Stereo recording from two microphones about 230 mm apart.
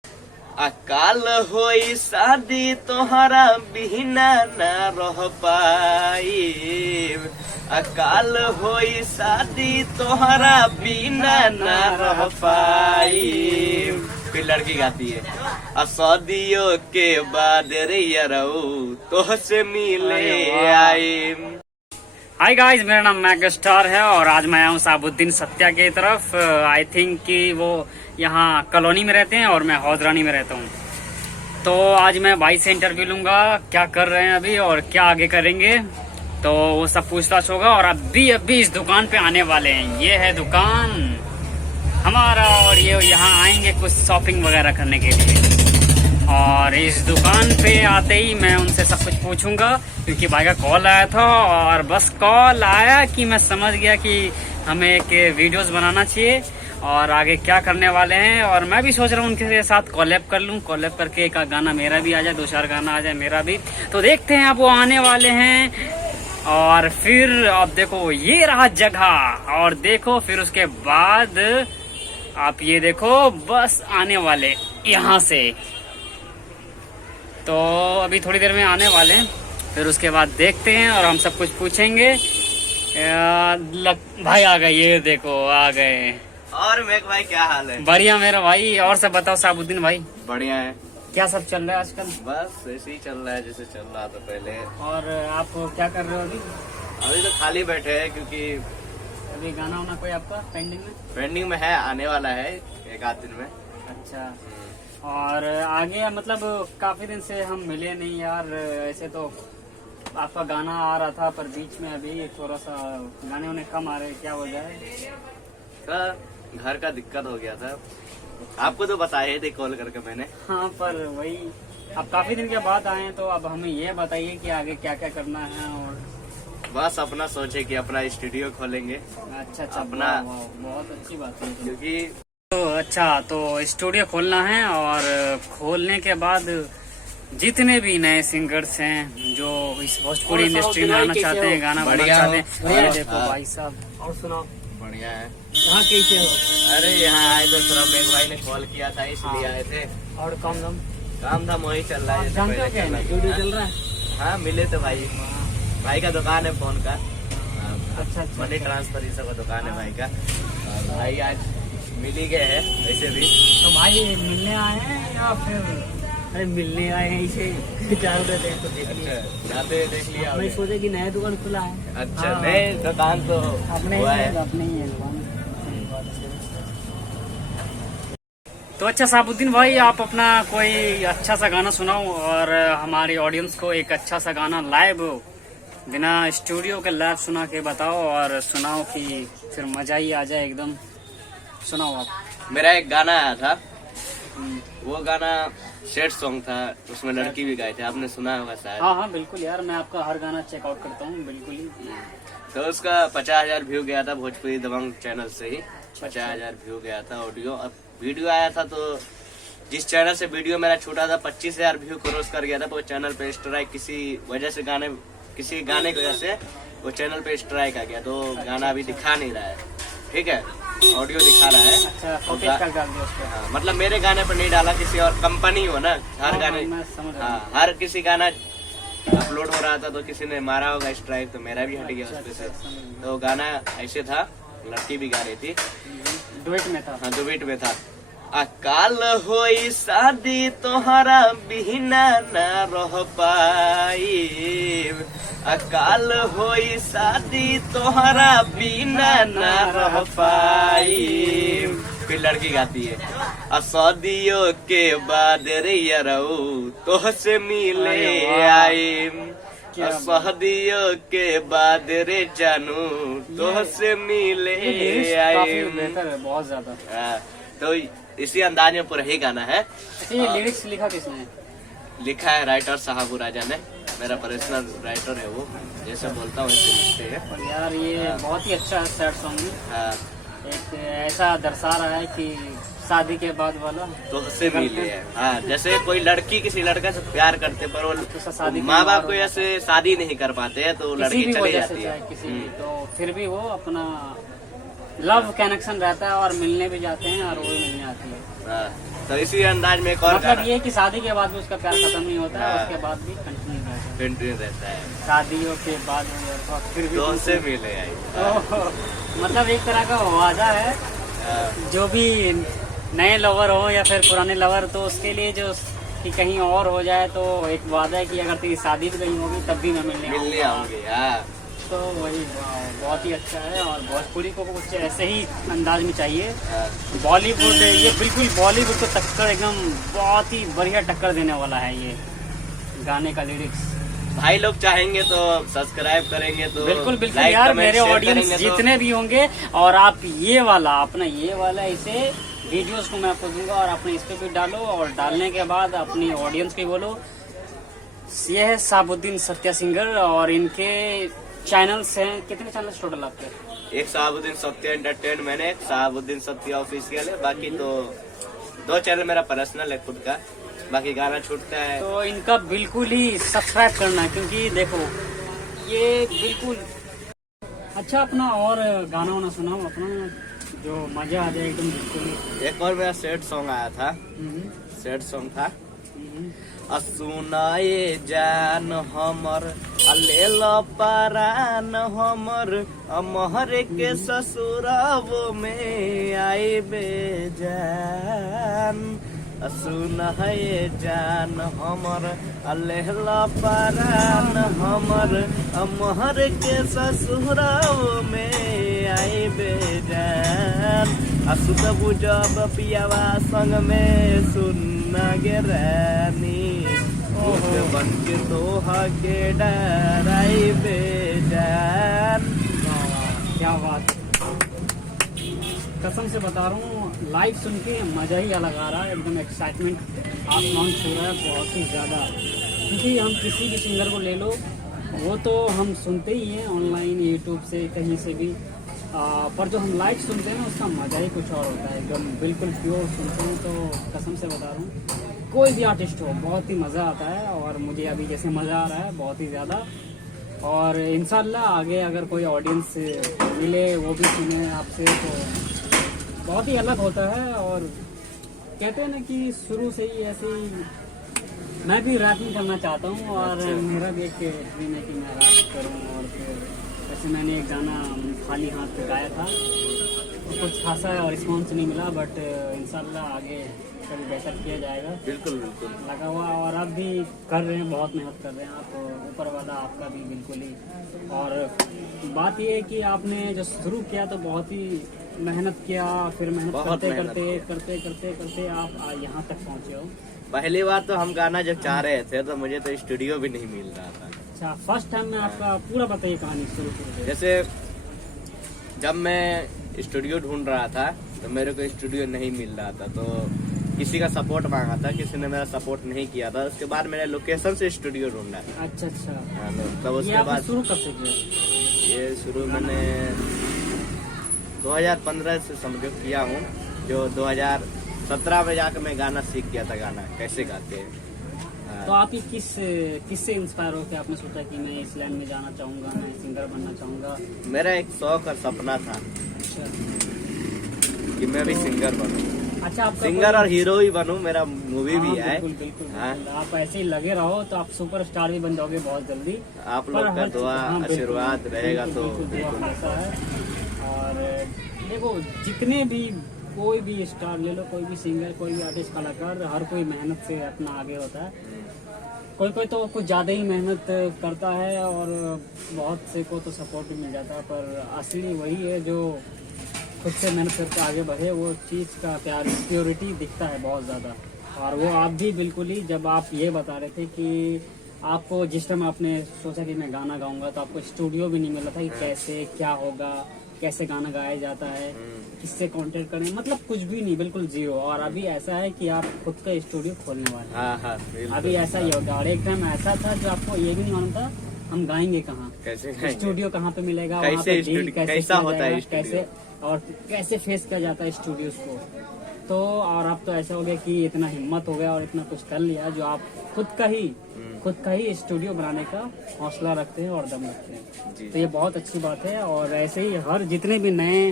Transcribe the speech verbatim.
अकाल होई शादी तोहरा बिना ना रह पाई, अकाल होई शादी तोहरा बिना ना रह पाई। कोई लड़की गाती है, असदियों के बाद रे यारो तोहसे मिले आई। हाय गाइस, मेरा नाम मैग स्टार है और आज मैं आया हूँ साबुद्दीन सत्या की तरफ। आई थिंक कि वो यहाँ कॉलोनी में रहते हैं और मैं हौजरानी में रहता हूँ। तो आज मैं भाई से इंटरव्यू लूंगा, क्या कर रहे हैं अभी और क्या आगे करेंगे, तो वो सब पूछताछ होगा। और अभी अभी इस दुकान पे आने वाले हैं, ये है दुकान हमारा और ये यहाँ आएंगे कुछ शॉपिंग वगैरह करने के लिए। और इस दुकान पे आते ही मैं उनसे सब कुछ पूछूंगा, क्योंकि भाई का कॉल आया था और बस कॉल आया कि मैं समझ गया कि हमें एक वीडियोस बनाना चाहिए और आगे क्या करने वाले हैं। और मैं भी सोच रहा हूँ उनके साथ कॉलैब कर लूँ, कॉलैब करके एक गाना मेरा भी आ जाए, दो चार गाना आ जाए मेरा भी। तो देखते हैं, अब वो आने वाले हैं और फिर अब देखो ये रहा जगह, और देखो फिर उसके बाद आप ये देखो बस आने वाले यहाँ से। तो अभी थोड़ी देर में आने वाले हैं, फिर उसके बाद देखते हैं और हम सब कुछ पूछेंगे। लग... भाई आ गए, ये देखो आ गए। और मेघ भाई क्या हाल है? बढ़िया मेरा भाई। और सब बताओ साबुद्दीन भाई। बढ़िया है। क्या सब चल रहा है आजकल? बस ऐसे ही चल रहा है जैसे चल रहा था पहले। और आप क्या कर रहे हो अभी? अभी तो खाली बैठे हैं, क्योंकि अभी गाना होना कोई आपका पेंडिंग में? पेंडिंग में है, आने वाला है एक आध दिन में। अच्छा, और आगे मतलब काफी दिन से हम मिले नहीं यार। ऐसे तो आपका गाना आ रहा था पर बीच में अभी थोड़ा सा गाने उन्हें कम आ रहे, क्या वजह है? घर का दिक्कत हो गया था, आपको तो बताया थे कॉल करके मैंने। हाँ, पर वही अब काफी दिन के बाद आए हैं, तो अब हमें ये बताइए कि आगे क्या क्या करना है। और बस अपना सोचे कि अपना स्टूडियो खोलेंगे। अच्छा अच्छा, अपना बहुत अच्छी बात है, क्योंकि तो अच्छा तो स्टूडियो खोलना है। और खोलने के बाद जितने भी नए सिंगर्स हैं जो इस भोजपुरी इंडस्ट्री में आना चाहते हैं, गाना बनाना चाहते हैं, ये देखो भाई साहब। और सुनाओ। बढ़िया है। यहाँ कैसे हो? अरे यहाँ आए तो थोड़ा मेघ भाई ने कॉल किया था इसलिए आए थे। और काम धाम? काम धाम वही चल रहा है, जानते हो क्या स्टूडियो चल रहा है? हाँ मिले तो भाई, भाई का दुकान है फोन का। अच्छा, मनी ट्रांसफर ये सब दुकान है भाई का। भाई आज मिल ही गए हैं वैसे भी। तो भाई मिलने आए हैं या फिर? अरे मिलने आए हैं, इसे चारों देख तो देख लिया। जाते देख लिया। मैं सोचे कि नया दुकान खुला है। अच्छा, नए दुकान तो अपने ही है, अपने ही है दुकान। तो अच्छा साबुद्दीन भाई, आप अपना कोई अच्छा सा गाना सुनाओ और हमारी ऑडियंस को एक अच्छा सा गाना लाइव बिना स्टूडियो के लाइव सुना के बताओ, और सुनाओ कि फिर मजा ही आ जाए एकदम। सुनाओ आप। मेरा एक गाना आया था, वो गाना सैड सॉन्ग था, उसमें लड़की भी गाए थे, आपने सुना होगा शायद। हाँ हाँ बिल्कुल यार, मैं आपका हर गाना चेकआउट करता हूँ बिल्कुल ही। तो उसका पचास हजार व्यू गया था भोजपुरी दबंग चैनल से ही, पचास हजार व्यू गया था ऑडियो। अब वीडियो आया था तो जिस चैनल से वीडियो मेरा छूटा था पच्चीस हजार व्यू क्रॉस कर गया था, तो वो चैनल पे स्ट्राइक किसी वजह से, गाने किसी गाने की वजह से वो चैनल पे स्ट्राइक आ गया। तो गाना अभी दिखा नहीं रहा है, ठीक है, ऑडियो दिखा रहा है। अच्छा, हाँ, मतलब मेरे गाने पर नहीं डाला, किसी और कंपनी हो ना, हर गाने हाँ हर किसी गाना अपलोड हो रहा था तो किसी ने मारा होगा स्ट्राइक, तो मेरा भी हट गया उसपे से। तो गाना ऐसे था, लड़की भी गा रही थी, डुएट में था। हाँ डुएट में था। अकाल होई शादी तोहरा बिना ना रह पाई, अकाल होई शादी तोहरा बिना ना रह पाई। कोई लड़की गाती है, असदियों के बाद रे यारो तोहसे मिले आई, असदियों के बाद रे जानू तोहसे मिले आई। बहुत ज्यादा। तो इसी अंदाज में पूरा ही गाना है। ये लिरिक्स लिखा किसने? लिखा है राइटर साहब राजा ने, मेरा पर्सनल राइटर है वो, जैसे बोलता हूँ वैसे लिखते हैं। और यार ये हाँ। बहुत ही अच्छा सैड सॉन्ग है, एक ऐसा दर्शा रहा है कि शादी के बाद वाला तो उससे मिले है। हाँ, जैसे कोई लड़की किसी लड़का से प्यार करते पर वो तो माँ बाप को ऐसे शादी नहीं कर पाते हैं, तो लड़की चली जाती है किसी भी, तो फिर भी वो अपना लव कनेक्शन रहता है और मिलने भी जाते हैं और वो मिलने तो इसी अंदाज में एक और मतलब ये कि शादी के बाद भी उसका प्यार खत्म नहीं होता है, उसके बाद भी कंटिन्यू रहता है कंटिन्यू रहता है शादियों के बाद फिर भी दोस्त से मिले आई तो मतलब एक तरह का वादा है। जो भी नए लवर हो या फिर पुराने लवर, तो उसके लिए जो कि कहीं और हो जाए तो एक वादा है कि अगर तेरी शादी भी कहीं होगी तब भी मैं मिलने मिलने आऊंगी। तो वही बहुत ही अच्छा है। और भोजपुरी को कुछ ऐसे ही अंदाज में चाहिए। बॉलीवुड ये बिल्कुल बॉलीवुड को टक्कर एकदम बहुत ही बढ़िया टक्कर देने वाला है ये गाने का लिरिक्स। भाई लोग चाहेंगे तो सब्सक्राइब करेंगे तो बिल्कुल बिल्कुल यार, मेरे ऑडियंस जितने भी होंगे और आप ये वाला अपना ये वाला इसे वीडियोस को मैं आपको दूंगा और अपने इस पे भी डालो और डालने के बाद अपनी ऑडियंस को बोलो ये है साबुद्दीन सत्या सिंगर और इनके चैनल्स हैं। कितने चैनल्स टोटल आपके? एक साबुद्दीन सत्या एंटरटेनमेंट है, एक साबुद्दीन सत्या ऑफिशियल है, बाकी तो दो चैनल मेरा पर्सनल है खुद का, बाकी गाना छूटता है। तो इनका बिल्कुल ही सब्सक्राइब करना क्योंकि देखो ये बिल्कुल अच्छा अपना और गाना वाना सुनाओ अपना जो मजा आ जाए एकदम बिल्कुल। एक और मेरा सैड सॉन्ग आया था, सैड सॉन्ग था सुनाए जान हमर अलेल परान हमर अमहर के ससुरावो में आए बेजान सुनाए जान हमर अलेल परान हमर अमहर के ससुरावो में आए बेजान असुत बुझब पियावा संग में सुनना गे रानी बन के दोहा के डराई बेजान। क्या बात, कसम से बता रहा हूँ लाइव सुन के मजा ही अलग आ रहा है, एकदम एक्साइटमेंट आसमान छू रहा है बहुत ही ज़्यादा। क्योंकि हम किसी भी सिंगर को ले लो वो तो हम सुनते ही हैं ऑनलाइन यूट्यूब से कहीं से भी, आ, पर जो हम लाइव सुनते हैं ना उसका मजा ही कुछ और होता है, एकदम बिल्कुल प्योर सुनते हैं। तो कसम से बता रहा हूँ कोई भी आर्टिस्ट हो बहुत ही मज़ा आता है और मुझे अभी जैसे मज़ा आ रहा है बहुत ही ज़्यादा। और इंशाल्लाह आगे अगर कोई ऑडियंस मिले वो भी सुने आपसे तो बहुत ही अलग होता है। और कहते हैं ना कि शुरू से ही ऐसे ही मैं भी रैपिंग करना चाहता हूँ और अच्छा। मेरा भी एक ड्रीम है कि मैं रैप करूँ। और फिर वैसे मैंने एक गाना खाली हाथ पे गाया था तो कुछ खासा रिस्पॉन्स नहीं मिला, बट इंशाल्लाह आगे कभी बेहतर किया जाएगा। बिल्कुल बिल्कुल लगा हुआ और अब भी कर रहे हैं, बहुत मेहनत कर रहे हैं आप, ऊपर वाला आपका भी बिल्कुल ही। और बात ये है कि आपने जो शुरू किया तो बहुत ही मेहनत किया, फिर मेहनत करते मेहनत करते करते करते करते आप यहाँ तक पहुँचे हो। पहली बार तो हम गाना जब चाह रहे थे तो मुझे तो स्टूडियो भी नहीं मिल रहा था। अच्छा, फर्स्ट टाइम में आपका पूरा बताइए कहानी शुरू शुरू। जैसे जब मैं स्टूडियो ढूंढ रहा था तो मेरे को स्टूडियो नहीं मिल रहा था, तो किसी का सपोर्ट मांगा था, किसी ने मेरा सपोर्ट नहीं किया था। उसके बाद मैंने लोकेशन से स्टूडियो ढूंढा। अच्छा अच्छा। तब उसके बाद शुरू कब से किया? ये शुरू मैंने दो हज़ार पंद्रह से समझो किया हूँ, जो दो हज़ार सत्रह में जाकर मैं गाना सीख गया था, गाना कैसे गाते हैं। तो आप ही किस किससे इंस्पायर हो के आपने सोचा कि मैं इस लाइन में जाना चाहूँगा, मैं सिंगर बनना चाहूँगा? मेरा एक शौक और सपना था अच्छा कि मैं भी सिंगर बनूँ। अच्छा, आप सिंगर और हीरो ही बनूं, मेरा मूवी भी है। बिल्कुल बिल्कुल, बिल्कुल। आप ऐसे ही लगे रहो तो आप सुपर स्टार भी बन जाओगे बहुत जल्दी। आप लोग का दुआ आशीर्वाद रहेगा तो बिल्कुल ऐसा है। और देखो जितने भी कोई भी स्टार ले लो, कोई भी सिंगर, कोई भी आर्टिस्ट, कलाकार, हर कोई मेहनत से अपना आगे होता है। कोई कोई तो कुछ ज़्यादा ही मेहनत करता है और बहुत से को तो सपोर्ट भी मिल जाता है, पर असली वही है जो खुद से मेहनत करके आगे बढ़े, वो चीज़ का प्यार प्योरिटी दिखता है बहुत ज़्यादा। और वो आप भी बिल्कुल ही, जब आप ये बता रहे थे कि आपको जिस टाइम आपने सोचा कि मैं गाना गाऊंगा तो आपको स्टूडियो भी नहीं मिला था कि कैसे क्या होगा, कैसे गाना गाया जाता है, किससे कांटेक्ट करने, मतलब कुछ भी नहीं, बिल्कुल जीरो। और अभी ऐसा है कि आप खुद का स्टूडियो खोलने वाले हैं। हाँ, हाँ, अभी ऐसा ही होगा। और एक टाइम ऐसा था जो आपको ये भी नहीं मालूम था हम गाएंगे कहाँ, कैसे स्टूडियो कहाँ पे मिलेगा, कैसे कैसा होता है, कैसे और कैसे फेस किया जाता है स्टूडियोज को। तो और अब तो ऐसा हो गया कि इतना हिम्मत हो गया और इतना कुछ कर लिया जो आप खुद का ही खुद का ही स्टूडियो बनाने का हौसला रखते हैं और दम रखते हैं। तो ये बहुत अच्छी बात है। और ऐसे ही हर जितने भी नए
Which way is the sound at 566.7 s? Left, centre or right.
Right.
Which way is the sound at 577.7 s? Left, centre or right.
Centre.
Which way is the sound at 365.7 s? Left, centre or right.
Centre.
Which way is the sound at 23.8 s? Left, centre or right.
Centre.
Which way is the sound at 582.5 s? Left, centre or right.
Right.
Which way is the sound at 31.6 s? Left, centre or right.
Centre.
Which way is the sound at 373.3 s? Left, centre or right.
Centre.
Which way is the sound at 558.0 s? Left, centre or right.
Right.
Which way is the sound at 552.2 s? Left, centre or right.
Right.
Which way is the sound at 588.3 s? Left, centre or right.
Centre.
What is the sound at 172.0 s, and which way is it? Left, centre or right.
Speech, centre.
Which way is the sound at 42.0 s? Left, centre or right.
Centre.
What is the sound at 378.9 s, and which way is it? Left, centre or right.
Speech, centre.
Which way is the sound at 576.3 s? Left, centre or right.
Centre.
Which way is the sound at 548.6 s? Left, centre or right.
Right.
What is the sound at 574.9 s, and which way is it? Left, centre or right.
Speech, centre.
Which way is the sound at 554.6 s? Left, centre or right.
Right.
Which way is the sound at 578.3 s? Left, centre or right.
Right.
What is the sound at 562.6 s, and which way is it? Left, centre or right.
Speech, right.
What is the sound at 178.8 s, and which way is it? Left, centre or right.
Speech, centre.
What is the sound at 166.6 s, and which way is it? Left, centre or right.
Speech, centre.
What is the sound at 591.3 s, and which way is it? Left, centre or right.
Speech, centre.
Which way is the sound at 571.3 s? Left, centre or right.
Right.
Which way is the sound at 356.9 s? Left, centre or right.
Centre.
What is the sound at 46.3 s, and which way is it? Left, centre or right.
Speech, centre.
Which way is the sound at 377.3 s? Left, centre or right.
Centre.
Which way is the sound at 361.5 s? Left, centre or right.
Centre.